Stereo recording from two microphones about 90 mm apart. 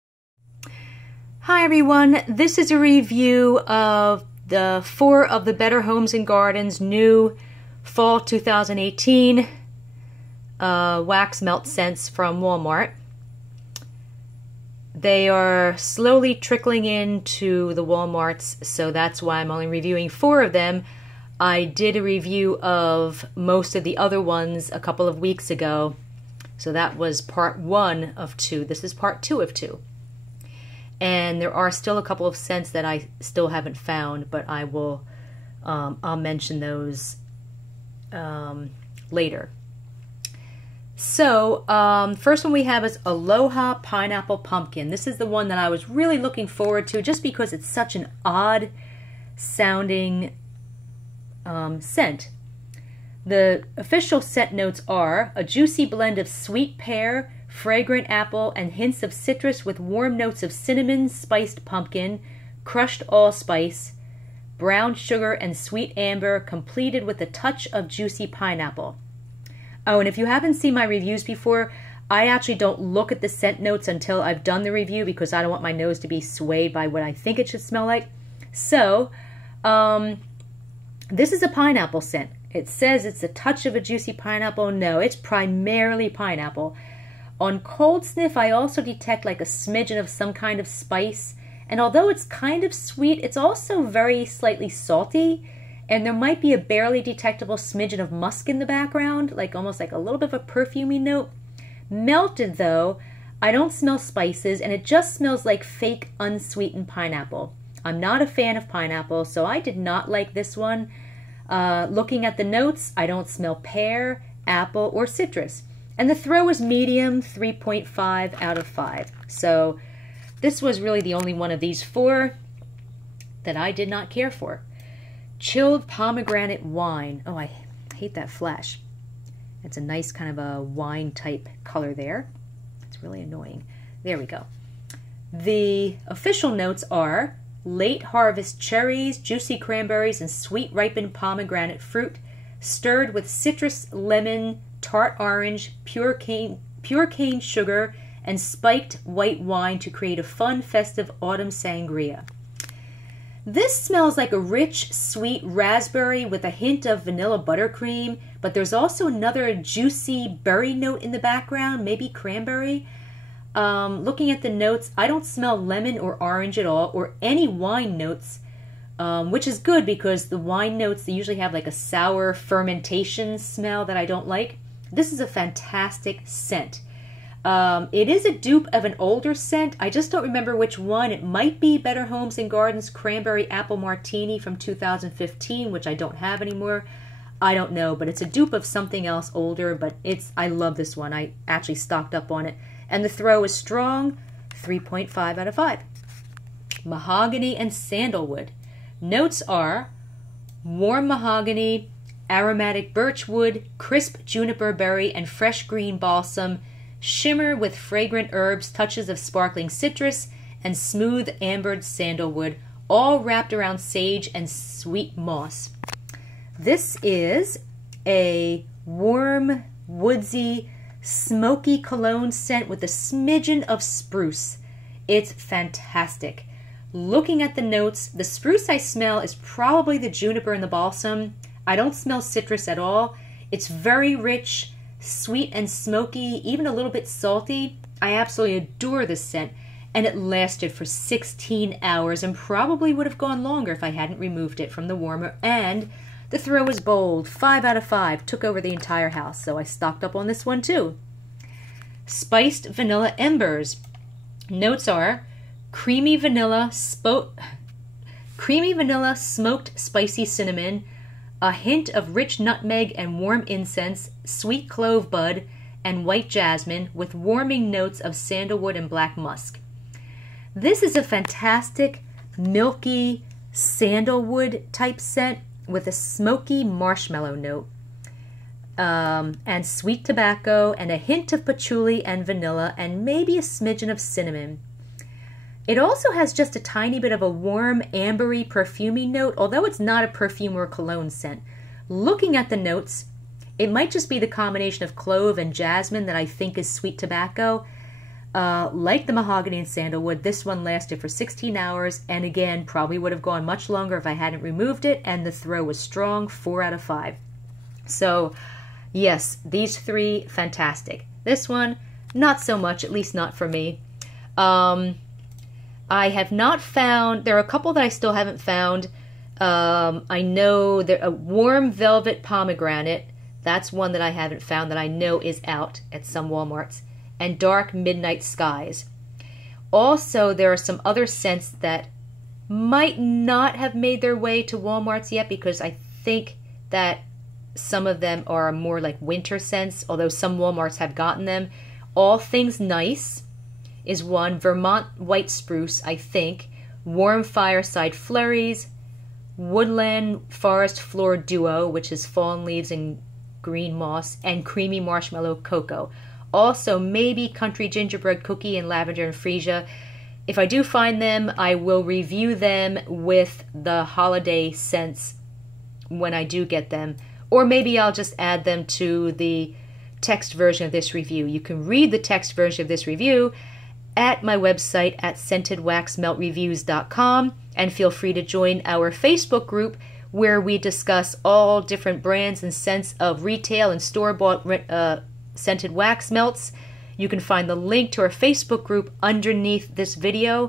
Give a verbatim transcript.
Hi everyone, this is a review of the four of the Better Homes and Gardens new fall two thousand eighteen uh, wax melt scents from Walmart. They are slowly trickling into the Walmarts, so that's why I'm only reviewing four of them. I did a review of most of the other ones a couple of weeks ago, so that was part one of two. This is part two of two. And there are still a couple of scents that I still haven't found, but I will, um, I'll mention those um, later. So, um, first one we have is Aloha Pineapple Pumpkin. This is the one that I was really looking forward to just because it's such an odd sounding um, scent. The official scent notes are a juicy blend of sweet pear, fragrant apple, and hints of citrus with warm notes of cinnamon, spiced pumpkin, crushed allspice, brown sugar, and sweet amber, completed with a touch of juicy pineapple. Oh, and if you haven't seen my reviews before, I actually don't look at the scent notes until I've done the review because I don't want my nose to be swayed by what I think it should smell like. So, um, this is a pineapple scent. It says it's a touch of a juicy pineapple. No, it's primarily pineapple. On cold sniff, I also detect like a smidgen of some kind of spice. And although it's kind of sweet, it's also very slightly salty. And there might be a barely detectable smidgen of musk in the background, like almost like a little bit of a perfumey note. Melted though, I don't smell spices, and it just smells like fake unsweetened pineapple. I'm not a fan of pineapple, so I did not like this one. Uh, looking at the notes, I don't smell pear, apple, or citrus. And the throw is medium, three point five out of five. So this was really the only one of these four that I did not care for. Chilled pomegranate wine. Oh, I hate that flash. It's a nice kind of a wine type color there. It's really annoying. There we go. The official notes are late harvest cherries, juicy cranberries, and sweet ripened pomegranate fruit, stirred with citrus, lemon, tart orange, pure cane, pure cane sugar, and spiked white wine to create a fun, festive autumn sangria. This smells like a rich, sweet raspberry with a hint of vanilla buttercream, but there's also another juicy berry note in the background, maybe cranberry. Um, looking at the notes, I don't smell lemon or orange at all, or any wine notes, um, which is good because the wine notes, they usually have like a sour fermentation smell that I don't like. This is a fantastic scent. Um, it is a dupe of an older scent. I just don't remember which one. It might be Better Homes and Gardens Cranberry Apple Martini from two thousand fifteen, which I don't have anymore. I don't know, but it's a dupe of something else older, but it's, I love this one. I actually stocked up on it. And the throw is strong, three point five out of five. mahogany, and sandalwood. Notes are warm mahogany, aromatic birchwood, crisp juniper berry, and fresh green balsam, shimmer with fragrant herbs, touches of sparkling citrus, and smooth ambered sandalwood, all wrapped around sage and sweet moss. This is a warm, woodsy, smoky cologne scent with a smidgen of spruce. It's fantastic. Looking at the notes, the spruce I smell is probably the juniper and the balsam. I don't smell citrus at all. It's very rich, sweet and smoky, even a little bit salty. I absolutely adore this scent, and it lasted for sixteen hours and probably would have gone longer if I hadn't removed it from the warmer. And the throw was bold. Five out of five. Took over the entire house, so I stocked up on this one too. Spiced Vanilla Embers. Notes are creamy vanilla, spo creamy vanilla, smoked spicy cinnamon, a hint of rich nutmeg and warm incense, sweet clove bud, and white jasmine with warming notes of sandalwood and black musk. This is a fantastic, milky, sandalwood type scent with a smoky marshmallow note, um, and sweet tobacco, and a hint of patchouli and vanilla, and maybe a smidgen of cinnamon. It also has just a tiny bit of a warm, ambery, perfumey note, although it's not a perfume or cologne scent. Looking at the notes, it might just be the combination of clove and jasmine that I think is sweet tobacco. Uh, like the mahogany and sandalwood, this one lasted for sixteen hours, and again, probably would have gone much longer if I hadn't removed it, and the throw was strong, four out of five. So, yes, these three, fantastic. This one, not so much, at least not for me. Um... I have not found, there are a couple that I still haven't found. Um, I know there a warm velvet pomegranate. That's one that I haven't found that I know is out at some Walmarts. And dark midnight skies. Also, there are some other scents that might not have made their way to Walmarts yet because I think that some of them are more like winter scents, although some Walmarts have gotten them. All Things Nice is one, Vermont White Spruce, I think, Warm Fireside Flurries, Woodland Forest Floor Duo, which is Fallen Leaves and Green Moss, and Creamy Marshmallow Cocoa. Also, maybe Country Gingerbread Cookie and Lavender and Freesia. If I do find them, I will review them with the holiday scents when I do get them. Or maybe I'll just add them to the text version of this review. You can read the text version of this review at my website at scented wax melt reviews dot com, and feel free to join our Facebook group where we discuss all different brands and scents of retail and store-bought uh, scented wax melts. You can find the link to our Facebook group underneath this video.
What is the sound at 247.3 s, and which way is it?
Speech, 35° left (ahead or behind).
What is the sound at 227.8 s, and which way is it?
A woman's voice, 5° left (ahead or behind).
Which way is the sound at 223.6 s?
25° left (ahead or behind).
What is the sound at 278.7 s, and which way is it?
Speech, 35° left (ahead or behind).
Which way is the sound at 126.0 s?
10° left (ahead or behind).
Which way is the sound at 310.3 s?
25° left (ahead or behind).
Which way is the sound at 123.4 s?
15° right (ahead or behind).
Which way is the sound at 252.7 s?
5° left (ahead or behind).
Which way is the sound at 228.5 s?
30° left (ahead or behind).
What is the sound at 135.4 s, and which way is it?
Speech, 10° left (ahead or behind).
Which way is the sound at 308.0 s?
25° left (ahead or behind).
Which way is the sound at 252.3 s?
5° left (ahead or behind).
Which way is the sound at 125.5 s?
20° left (ahead or behind).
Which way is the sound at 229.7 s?
35° left (ahead or behind).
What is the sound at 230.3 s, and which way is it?
Speech, 20° left (ahead or behind).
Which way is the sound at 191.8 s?
30° left (ahead or behind).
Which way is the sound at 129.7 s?
25° left (ahead or behind).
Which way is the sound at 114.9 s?
20° left (ahead or behind).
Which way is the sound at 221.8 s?
10° left (ahead or behind).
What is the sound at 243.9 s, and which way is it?
Speech, 15° left (ahead or behind).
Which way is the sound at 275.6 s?
30° left (ahead or behind).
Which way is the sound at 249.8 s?
35° left (ahead or behind).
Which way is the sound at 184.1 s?
20° left (ahead or behind).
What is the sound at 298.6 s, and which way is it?
Speech, 35° left (ahead or behind).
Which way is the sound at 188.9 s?
35° left (ahead or behind).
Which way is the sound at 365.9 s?
Centre (ahead or behind).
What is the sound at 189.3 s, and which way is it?
Speech, 25° left (ahead or behind).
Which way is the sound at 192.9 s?
45° left (ahead or behind).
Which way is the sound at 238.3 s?
5° left (ahead or behind).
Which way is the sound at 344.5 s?
15° right (ahead or behind).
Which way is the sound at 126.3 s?
25° left (ahead or behind).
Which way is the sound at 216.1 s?
35° left (ahead or behind).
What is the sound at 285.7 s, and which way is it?
Speech, 30° left (ahead or behind).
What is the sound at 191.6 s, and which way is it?
A woman's voice, 45° left (ahead or behind).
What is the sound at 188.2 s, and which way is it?
Speech, 20° left (ahead or behind).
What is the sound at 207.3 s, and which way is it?
A woman's voice, 5° left (ahead or behind).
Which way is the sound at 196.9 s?
5° left (ahead or behind).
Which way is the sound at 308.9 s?
35° left (ahead or behind).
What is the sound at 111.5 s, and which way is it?
A woman's voice, 20° left (ahead or behind).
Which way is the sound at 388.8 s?
15° right (ahead or behind).